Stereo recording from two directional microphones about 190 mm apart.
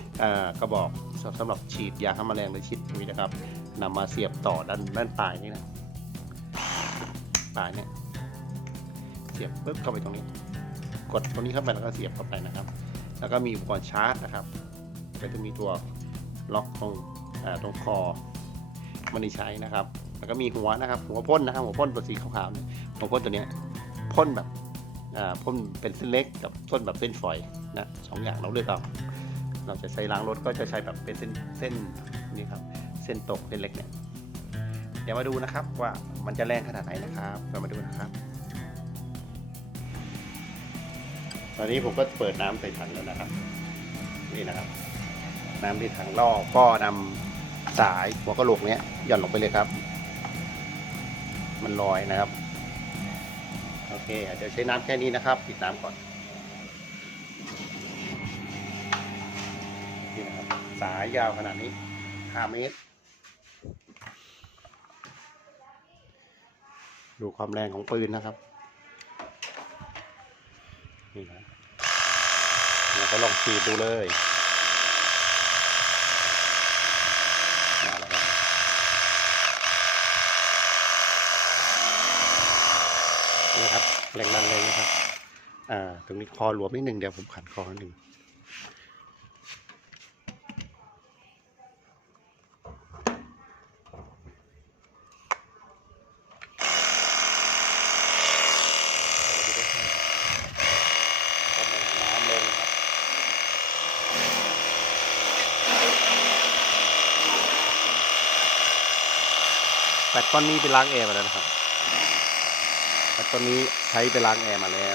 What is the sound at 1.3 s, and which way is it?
Speech, 20° right (ahead or behind).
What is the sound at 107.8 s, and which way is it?
Electric toothbrush, 40° left (ahead or behind).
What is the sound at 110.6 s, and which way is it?
Speech, centre (ahead or behind).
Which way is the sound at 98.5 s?
25° left (ahead or behind).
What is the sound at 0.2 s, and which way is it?
Speech, 30° right (ahead or behind).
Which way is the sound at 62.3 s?
20° left (ahead or behind).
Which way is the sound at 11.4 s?
25° right (ahead or behind).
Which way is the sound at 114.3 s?
65° left (ahead or behind).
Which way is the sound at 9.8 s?
30° right (ahead or behind).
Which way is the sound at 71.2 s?
Centre (ahead or behind).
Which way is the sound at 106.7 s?
40° left (ahead or behind).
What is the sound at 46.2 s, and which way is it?
Speech, 15° right (ahead or behind).